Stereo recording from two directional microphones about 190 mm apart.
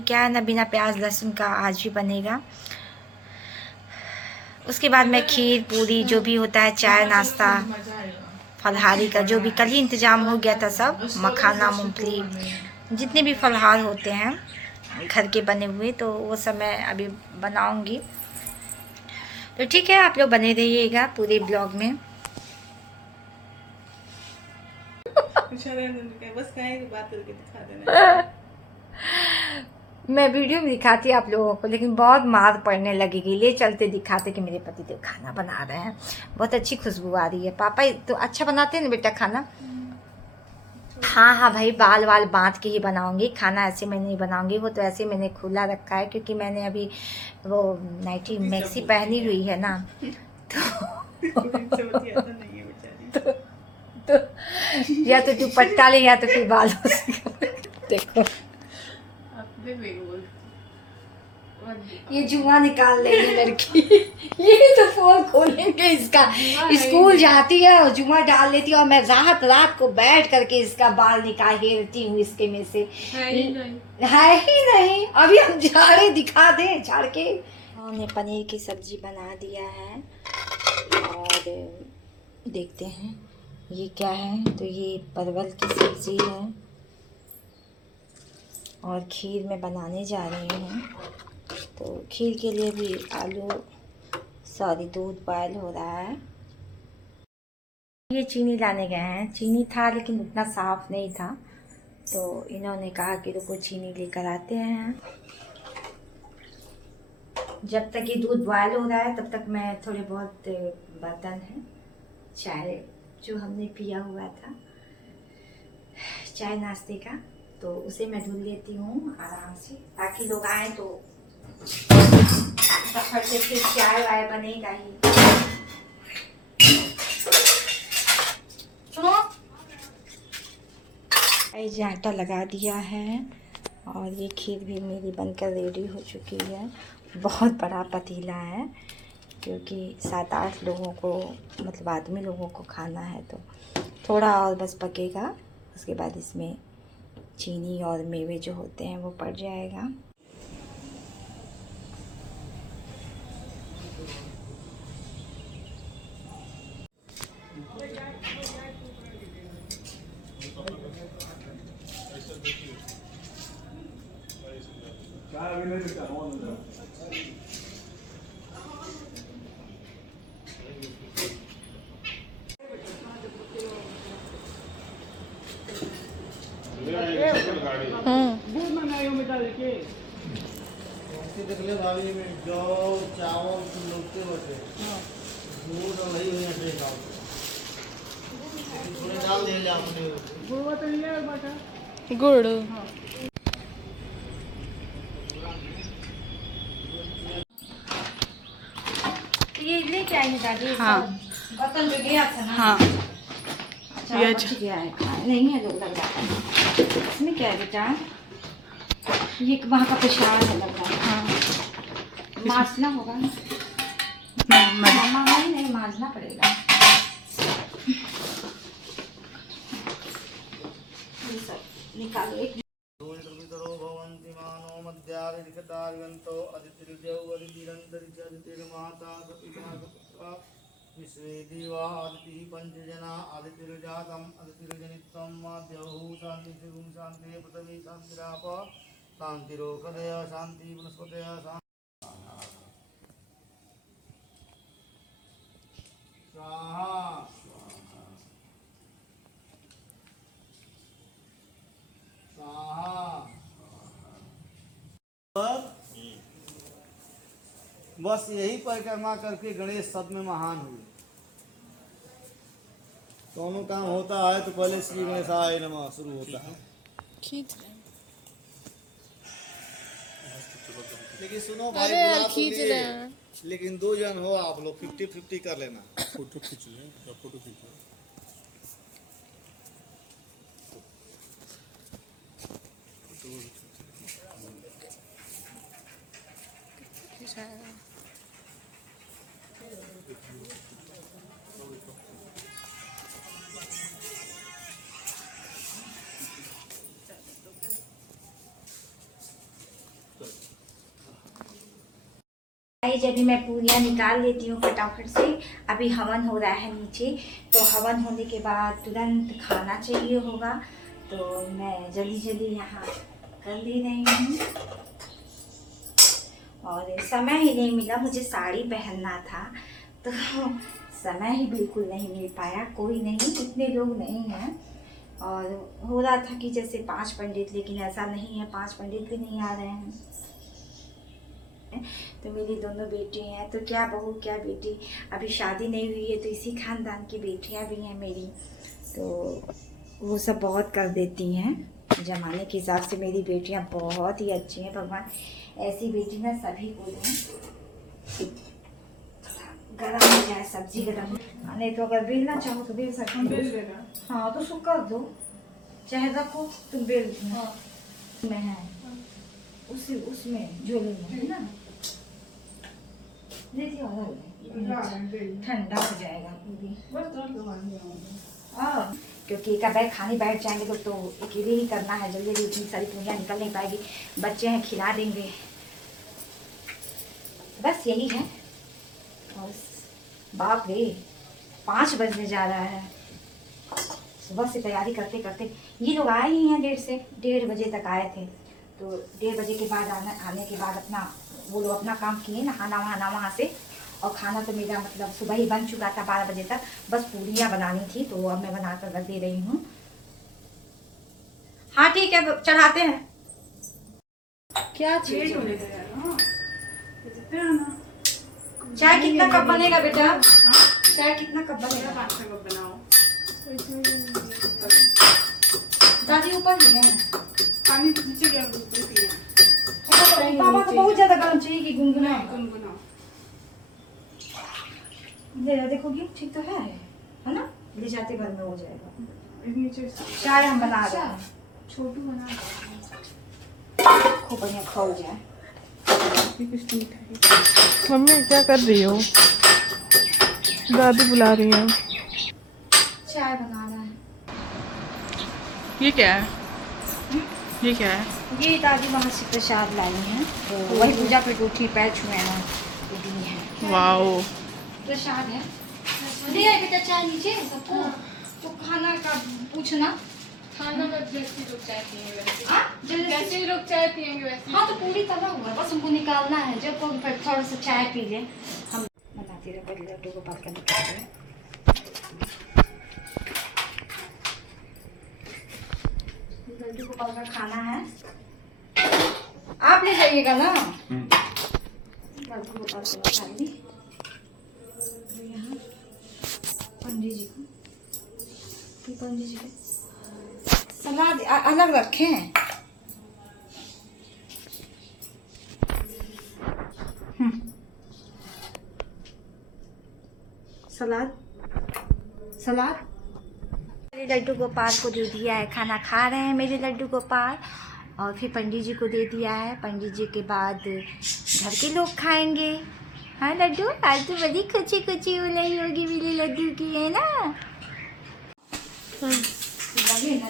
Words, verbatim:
क्या है ना, बिना प्याज लहसुन का आज भी बनेगा। उसके बाद मैं खीर पूरी जो भी होता है, चाय नाश्ता फलहारी का जो भी कल ही इंतज़ाम हो गया था, सब मखाना मूंगफली जितने भी फलहार होते हैं घर के बने हुए, तो वो सब मैं अभी बनाऊंगी। तो ठीक है, आप लोग बने रहिएगा पूरे ब्लॉग में। बस बात करके दिखा देना। मैं वीडियो में दिखाती आप लोगों को, लेकिन बहुत मार पड़ने लगेगी। ले चलते दिखाते कि मेरे पति देव खाना बना रहे हैं, बहुत अच्छी खुशबू आ रही है। पापा तो अच्छा बनाते हैं ना बेटा खाना? हाँ हाँ भाई, बाल वाल बांध के ही बनाऊंगी खाना, ऐसे मैं नहीं बनाऊंगी। वो तो ऐसे मैंने खुला रखा है क्योंकि मैंने अभी वो नाइटी मैक्सी पहनी हुई है ना, तो तो या तो दुपट्टा ले या तो फिर बाल देखो ये जुआ निकाल लेगी लड़की। ये तो फोन खोलेंगे इसका, स्कूल जाती है और जुआ डाल लेती है, और मैं रात रात को बैठ करके इसका बाल निकाल हेरती हूँ इसके में से। है ही नहीं, है ही नहीं। अभी हम झाड़े दिखा दें, झाड़ के। हमने पनीर की सब्जी बना दिया है और देखते हैं ये क्या है। तो ये परवल की सब्जी है और खीर मैं बनाने जा रही हूँ। तो खीर के लिए भी आलू सॉरी दूध बॉयल हो रहा है। ये चीनी लाने गए हैं, चीनी था लेकिन उतना साफ़ नहीं था, तो इन्होंने कहा कि रुको चीनी लेकर आते हैं। जब तक ये दूध बॉयल हो रहा है तब तक मैं थोड़े बहुत बर्तन हैं, चाय जो हमने पिया हुआ था चाय नाश्ते का, तो उसे मैं धुल लेती हूँ आराम से, ताकि लोग आए तो सफर से फिर चाय वाय बनेगा ही। सुनो, ये आटा लगा दिया है और ये खीर भी मेरी बनकर रेडी हो चुकी है। बहुत बड़ा पतीला है क्योंकि सात आठ लोगों को मतलब आदमी लोगों को खाना है, तो थोड़ा और बस पकेगा, उसके बाद इसमें चीनी और मेवे जो होते हैं वो पड़ जाएगा। गुड़ ये लेके आई दादी। हाँ बर्तन जो गया था ना। हाँ ये गया है, नहीं है लोग लग जाता है इसमें। क्या है बेटा, ये वहाँ का प्रसाद है लग रहा है। हाँ माजना होगा ना, मामा नहीं नहीं माजना पड़ेगा। ये सब निकालो एक विश्वे देवा आदिति पंचजना आदितिर्जातम आदितिर्जनित्वं माद्यहु शांति सुगुम शांति पृथ्वी शांतिराप शांतिरोषधय शांति वनस्पतय स्वाहा। बस यही परिक्रमा करके गणेश सब में महान हुए। दोनों काम होता है तो पहले श्री गणेशाय नमः शुरू होता है। लेकिन सुनो भाई, खींच रहे हैं, लेकिन दो जन हो आप लोग फिफ्टी फिफ्टी कर लेना। फोटो खींच ले, फोटो खींच अभी मैं पूरियाँ निकाल लेती हूँ फटाफट से। अभी हवन हो रहा है नीचे, तो हवन होने के बाद तुरंत खाना चाहिए होगा, तो मैं जल्दी जल्दी यहाँ कर ले रही हूँ। और समय ही नहीं मिला, मुझे साड़ी पहनना था तो समय ही बिल्कुल नहीं मिल पाया। कोई नहीं, इतने लोग नहीं हैं, और हो रहा था कि जैसे पांच पंडित, लेकिन ऐसा नहीं है, पांच पंडित भी नहीं आ रहे हैं। तो मेरी दोनों बेटी हैं, तो क्या बहू क्या बेटी, अभी शादी नहीं हुई है, तो इसी खानदान की बेटियां भी हैं मेरी, तो वो सब बहुत कर देती हैं। ज़माने के हिसाब से मेरी बेटियां बहुत ही अच्छी हैं। भगवान ऐसी बेटी ना सभी को दें। गरम हो जाए सब्जी, गरम नहीं तो अगर बेलना चाहो तो बेल सकते हो। हाँ तो उसको कर दो, चाहे रखो तुम बेल में है उस उसमें झोले में है ना, ठंडा हो जाएगा पूरी। हाँ क्योंकि एक बैग खाने बैठ जाएंगे तो तो अकेले ही करना है, जल्दी जल्दी इतनी सारी पूरियाँ निकल नहीं पाएगी। बच्चे हैं, खिला देंगे, बस यही है। और बाप रे पाँच बजने जा रहा है, सुबह से तैयारी करते करते ये लोग आए ही हैं, डेढ़ से डेढ़ बजे तक आए थे। तो डेढ़ बजे के बाद आने आने के बाद अपना वो लोग अपना काम किए, नहाना वहाना वहाँ से, और खाना तो मेरा मतलब सुबह ही बन चुका था बारह बजे तक, बस पूरियाँ बनानी थी, तो अब मैं बना कर रख दे रही हूँ। हाँ ठीक है, चढ़ाते हैं। क्या चीज चाय कितना कप बनेगा बेटा? चाय कितना कप बनेगा? पाँच छह कप बनाओ। दादी ऊपर नहीं है, पानी नीचे गया, पापा को बहुत ज्यादा गर्म चाहिए कि गुनगुना? गुनगुना ले जा, देखोगी ठीक तो है है ना, ले जाते घर में हो जाएगा। चाय हम बना रहे हैं, छोटू बना रहे हैं, खूब बढ़िया खौल जाए। मम्मी क्या कर रही हो? दादी बुला रही है, चाय बना रहा है। ये क्या है? ये क्या है? ये दादी वहाँ से प्रसाद लाई हैं, तो वही पूजा पे टूटी पैर छुए हैं, दी है। वाओ प्रसाद है। ले आए बेटा चाय नीचे सबको, तो खाना का पूछना, खाना का जैसे लोग चाय पिएंगे, हाँ जैसे लोग चाय पिएंगे वैसे। हाँ तो पूरी तला हुआ, बस हमको निकालना है, जब को थोड़ा सा चाय पी ले। हम बनाते रहे बड़े लड्डू को पाल कर निकाल रहे। लड्डू को पाल कर खाना है, आप ले जाइएगा ना। लड्डू को पाल कर खाएंगे यहाँ पंडित जी को, पंडित जी को सलाद अलग रखें। सलाद सलाद मेरे लड्डू गोपाल को दे दिया है, खाना खा रहे हैं मेरे लड्डू गोपाल, और फिर पंडित जी को दे दिया है। पंडित जी के बाद घर के लोग खाएंगे। हाँ लड्डू, आज तो बड़ी खुशी खुशी उलाई होगी मेरे लड्डू की, है ना?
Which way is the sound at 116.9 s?
Centre (ahead or behind).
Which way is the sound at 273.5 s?
65° left (ahead or behind).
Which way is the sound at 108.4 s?
5° left (ahead or behind).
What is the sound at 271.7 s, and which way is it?
A woman's voice, 25° left (ahead or behind).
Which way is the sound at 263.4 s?
30° right (ahead or behind).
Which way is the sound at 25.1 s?
10° left (ahead or behind).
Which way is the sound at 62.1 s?
50° left (ahead or behind).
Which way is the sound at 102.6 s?
10° left (ahead or behind).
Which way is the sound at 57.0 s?
5° left (ahead or behind).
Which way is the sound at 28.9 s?
10° left (ahead or behind).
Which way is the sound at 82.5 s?
Centre (ahead or behind).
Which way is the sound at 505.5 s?
10° right (ahead or behind).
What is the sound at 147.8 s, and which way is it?
A woman's voice, centre (ahead or behind).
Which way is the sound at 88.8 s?
Centre (ahead or behind).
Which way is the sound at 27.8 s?
15° left (ahead or behind).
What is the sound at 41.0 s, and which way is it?
A woman's voice, 10° left (ahead or behind).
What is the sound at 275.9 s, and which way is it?
Speech, 25° left (ahead or behind).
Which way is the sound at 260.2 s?
20° right (ahead or behind).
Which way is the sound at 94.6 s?
Centre (ahead or behind).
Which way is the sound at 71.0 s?
40° left (ahead or behind).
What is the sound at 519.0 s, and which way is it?
Speech, centre (ahead or behind).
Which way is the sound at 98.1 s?
10° left (ahead or behind).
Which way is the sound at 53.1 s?
10° left (ahead or behind).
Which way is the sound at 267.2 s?
35° left (ahead or behind).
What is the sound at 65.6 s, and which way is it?
A woman's voice, 45° left (ahead or behind).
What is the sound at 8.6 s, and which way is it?
A woman's voice, 5° left (ahead or behind).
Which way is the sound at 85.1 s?
5° left (ahead or behind).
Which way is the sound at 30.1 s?
10° left (ahead or behind).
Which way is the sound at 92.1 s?
5° left (ahead or behind).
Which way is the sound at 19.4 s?
5° left (ahead or behind).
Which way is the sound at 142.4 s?
Centre (ahead or behind).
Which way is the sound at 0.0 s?
10° left (ahead or behind).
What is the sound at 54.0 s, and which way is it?
A woman's voice, 15° left (ahead or behind).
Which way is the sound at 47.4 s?
5° left (ahead or behind).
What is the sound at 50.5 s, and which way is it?
Throat clearing, 5° left (ahead or behind).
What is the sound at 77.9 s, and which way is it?
Speech, 5° left (ahead or behind).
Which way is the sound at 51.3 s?
10° left (ahead or behind).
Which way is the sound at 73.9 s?
40° left (ahead or behind).